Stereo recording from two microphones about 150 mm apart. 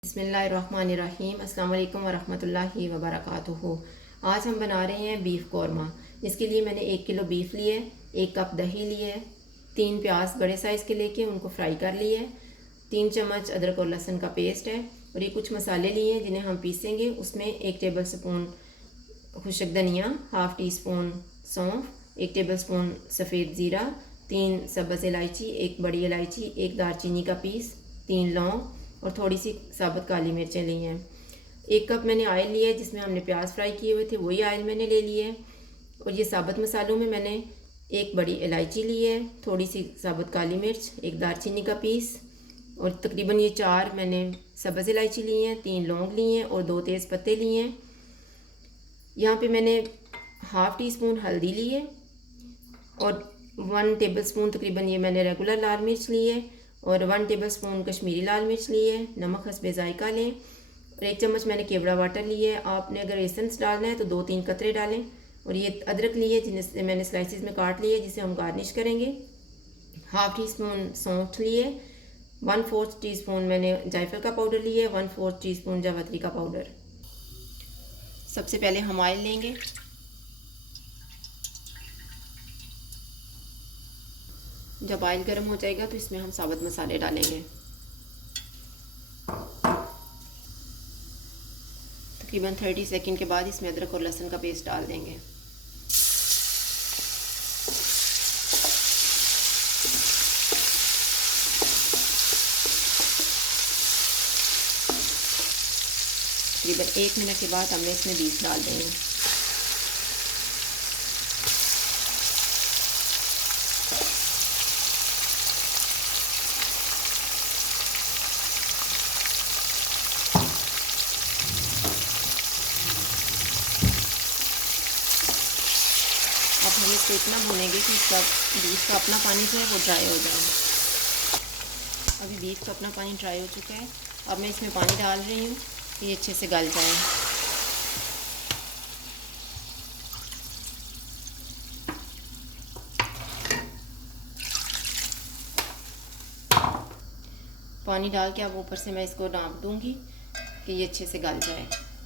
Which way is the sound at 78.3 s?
55° right (ahead or behind).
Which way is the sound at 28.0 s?
65° right (ahead or behind).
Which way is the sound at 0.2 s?
75° right (ahead or behind).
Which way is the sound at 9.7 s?
70° right (ahead or behind).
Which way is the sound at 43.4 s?
80° right.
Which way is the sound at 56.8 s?
90° right.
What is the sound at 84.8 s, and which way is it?
A woman's voice, 65° right (ahead or behind).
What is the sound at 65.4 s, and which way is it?
A woman's voice, 90° right.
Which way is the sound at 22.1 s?
65° right (ahead or behind).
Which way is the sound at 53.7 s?
85° right.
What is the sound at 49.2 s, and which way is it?
A woman's voice, 90° right.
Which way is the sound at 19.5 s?
70° right (ahead or behind).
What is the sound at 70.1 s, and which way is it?
A woman's voice, 80° right.